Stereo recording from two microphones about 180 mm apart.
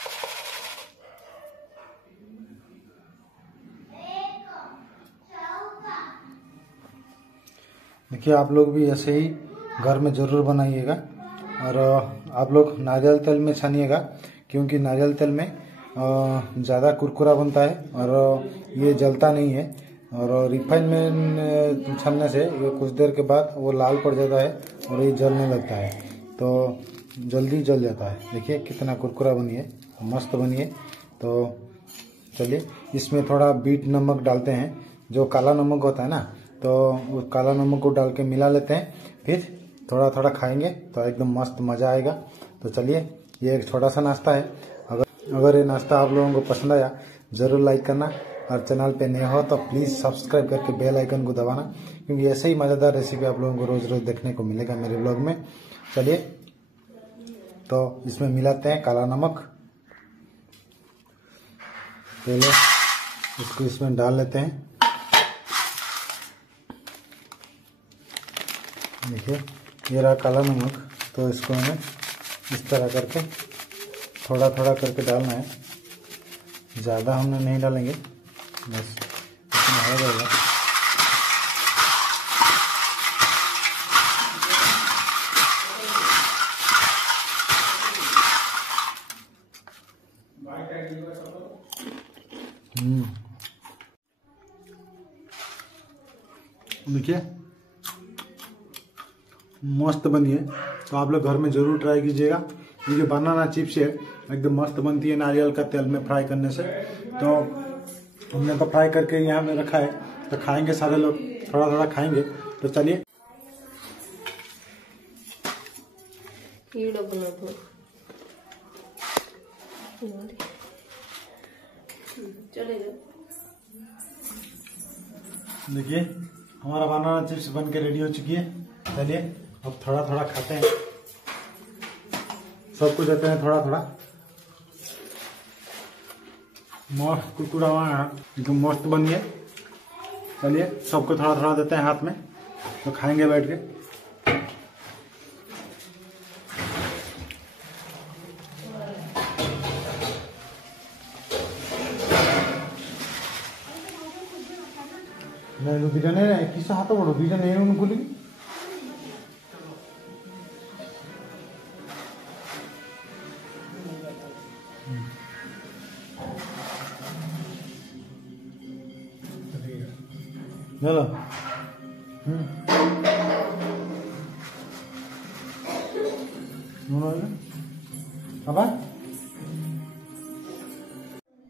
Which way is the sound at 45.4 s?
15° right (ahead or behind).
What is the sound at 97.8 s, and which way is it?
Typewriter, centre (ahead or behind).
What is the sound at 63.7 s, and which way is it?
Speech, 15° right (ahead or behind).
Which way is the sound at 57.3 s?
15° right (ahead or behind).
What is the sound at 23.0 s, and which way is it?
A man's voice, 10° right (ahead or behind).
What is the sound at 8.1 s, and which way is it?
Speech, 10° right (ahead or behind).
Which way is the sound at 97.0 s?
Centre (ahead or behind).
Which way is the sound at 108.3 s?
10° left (ahead or behind).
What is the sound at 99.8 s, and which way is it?
A man's voice, centre (ahead or behind).